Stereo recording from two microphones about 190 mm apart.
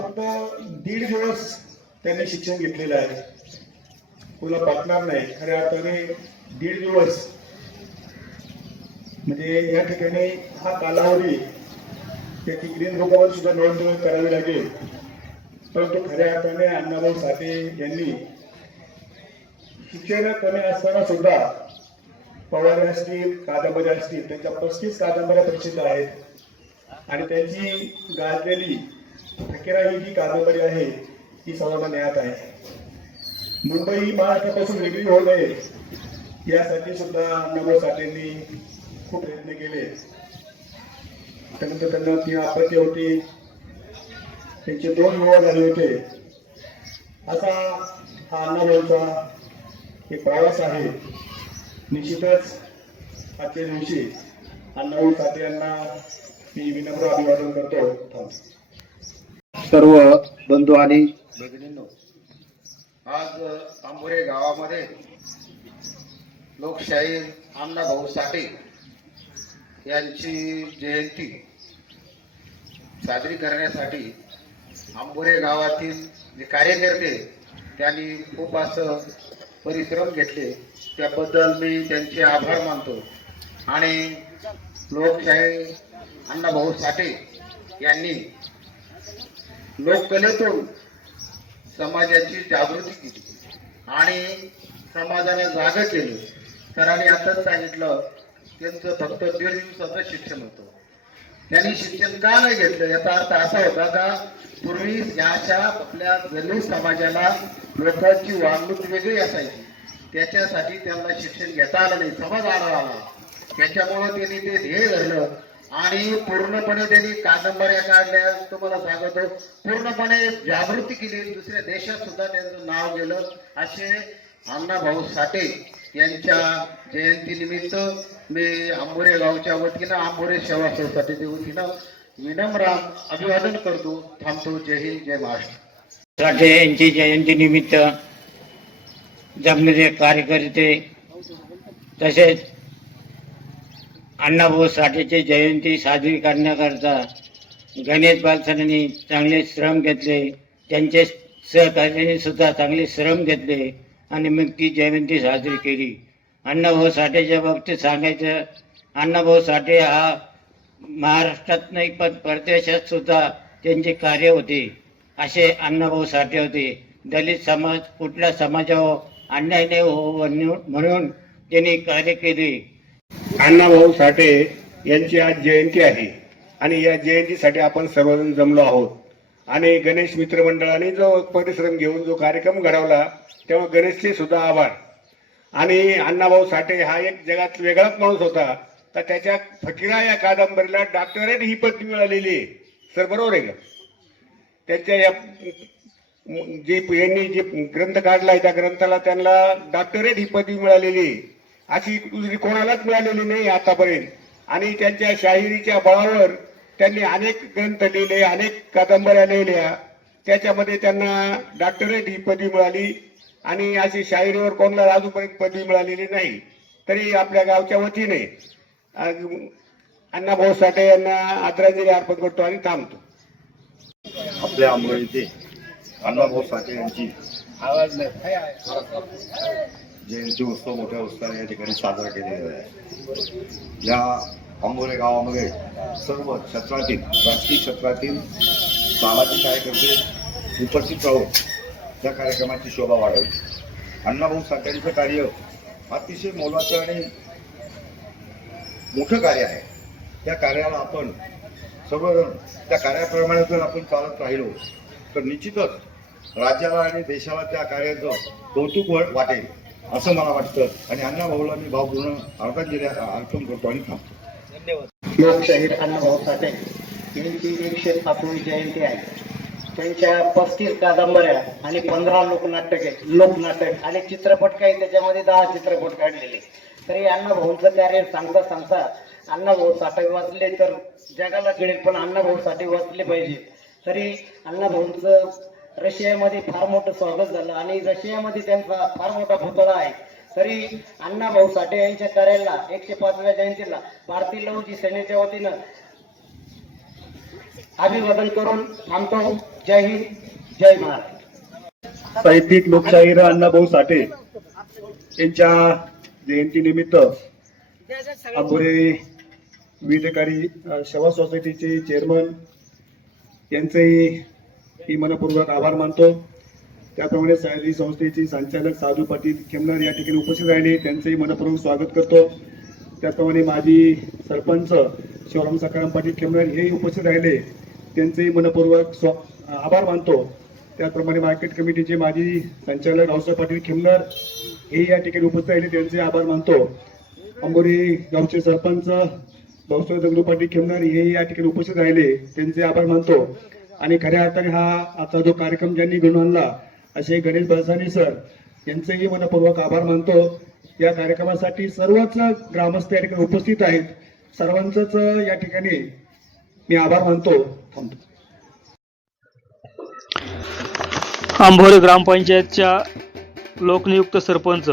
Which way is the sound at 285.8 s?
70° right (ahead or behind).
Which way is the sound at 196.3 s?
75° right (ahead or behind).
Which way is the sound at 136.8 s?
50° right (ahead or behind).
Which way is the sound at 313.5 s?
55° right (ahead or behind).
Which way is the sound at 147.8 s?
50° right (ahead or behind).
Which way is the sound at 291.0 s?
70° right (ahead or behind).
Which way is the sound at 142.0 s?
50° right (ahead or behind).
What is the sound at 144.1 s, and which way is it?
A man's voice, 50° right (ahead or behind).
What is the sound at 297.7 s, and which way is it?
A man's voice, 70° right (ahead or behind).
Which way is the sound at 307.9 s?
55° right (ahead or behind).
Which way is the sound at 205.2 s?
70° right (ahead or behind).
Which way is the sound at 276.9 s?
70° right (ahead or behind).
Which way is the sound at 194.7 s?
75° right (ahead or behind).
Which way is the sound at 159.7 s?
50° right (ahead or behind).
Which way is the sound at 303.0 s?
40° right (ahead or behind).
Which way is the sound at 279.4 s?
75° right (ahead or behind).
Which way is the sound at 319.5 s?
50° right (ahead or behind).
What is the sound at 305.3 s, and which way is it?
A man's voice, 45° right (ahead or behind).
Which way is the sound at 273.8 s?
70° right (ahead or behind).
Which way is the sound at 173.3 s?
65° right (ahead or behind).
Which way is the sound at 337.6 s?
55° right (ahead or behind).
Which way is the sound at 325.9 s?
55° right (ahead or behind).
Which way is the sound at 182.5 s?
70° right (ahead or behind).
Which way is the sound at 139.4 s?
50° right (ahead or behind).